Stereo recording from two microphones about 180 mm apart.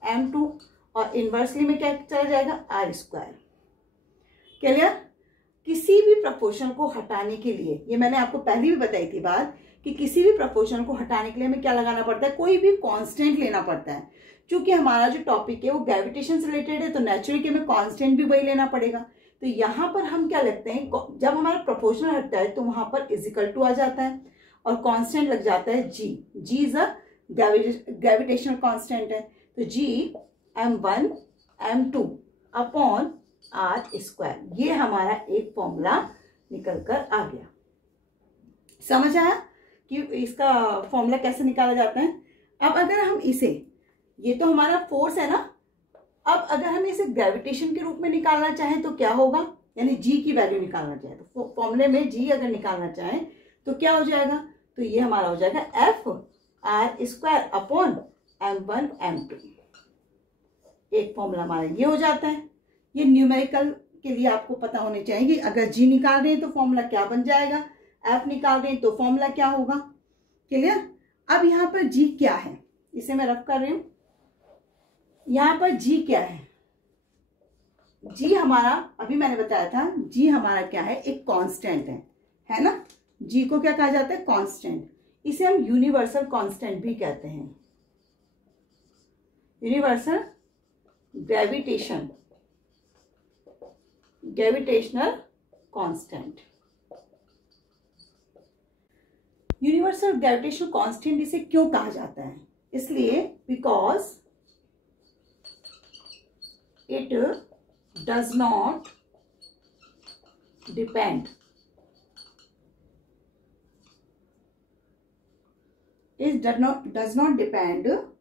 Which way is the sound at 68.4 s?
40° right (ahead or behind).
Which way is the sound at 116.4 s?
60° right (ahead or behind).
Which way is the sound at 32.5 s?
10° right (ahead or behind).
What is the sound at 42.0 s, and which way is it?
A woman's voice, 55° right (ahead or behind).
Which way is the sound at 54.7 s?
40° right (ahead or behind).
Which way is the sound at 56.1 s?
25° right (ahead or behind).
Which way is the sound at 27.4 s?
45° right (ahead or behind).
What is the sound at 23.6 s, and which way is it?
A woman's voice, 10° right (ahead or behind).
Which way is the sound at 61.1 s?
15° right (ahead or behind).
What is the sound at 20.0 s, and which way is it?
A woman's voice, 10° right (ahead or behind).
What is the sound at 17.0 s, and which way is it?
A woman's voice, 40° right (ahead or behind).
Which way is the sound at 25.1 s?
10° right (ahead or behind).